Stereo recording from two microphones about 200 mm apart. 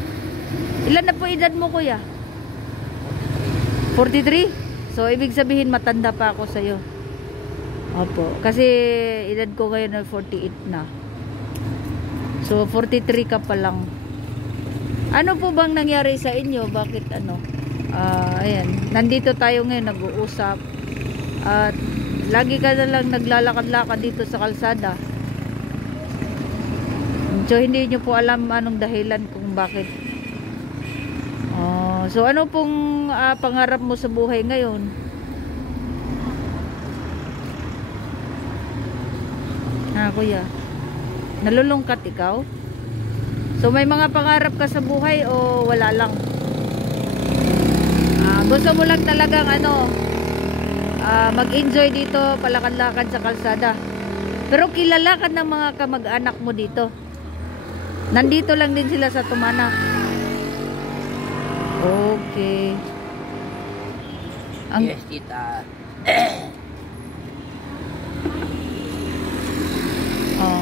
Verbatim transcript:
Ilan na po edad mo, kuya? forty-three? So, ibig sabihin matanda pa ako sa'yo. Opo. Kasi edad ko ngayon na forty-eight na. So, forty-three ka pa lang. Ano po bang nangyari sa inyo? Bakit ano? Uh, ayan. Nandito tayo ngayon, nag-uusap. At lagi ka na lang naglalakad-lakad dito sa kalsada. So, hindi nyo po alam anong dahilan kung bakit. Uh, so, ano pong uh, pangarap mo sa buhay ngayon? Ah, kuya. Nalulungkat ikaw? So, may mga pangarap ka sa buhay o wala lang? Uh, gusto mo lang talagang ano, uh, mag-enjoy dito, palakad-lakad sa kalsada. Pero kilala ka ng mga kamag-anak mo dito. Nandito lang din sila sa Tumana. Okay. Ang... Yes, tita.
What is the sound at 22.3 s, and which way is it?
Speech, 50° left (ahead or behind).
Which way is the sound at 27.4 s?
45° left (ahead or behind).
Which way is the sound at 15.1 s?
45° left (ahead or behind).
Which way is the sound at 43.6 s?
50° left (ahead or behind).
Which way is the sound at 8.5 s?
50° left (ahead or behind).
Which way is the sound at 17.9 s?
45° left (ahead or behind).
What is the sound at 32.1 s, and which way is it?
Speech, 45° left (ahead or behind).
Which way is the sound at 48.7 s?
45° left (ahead or behind).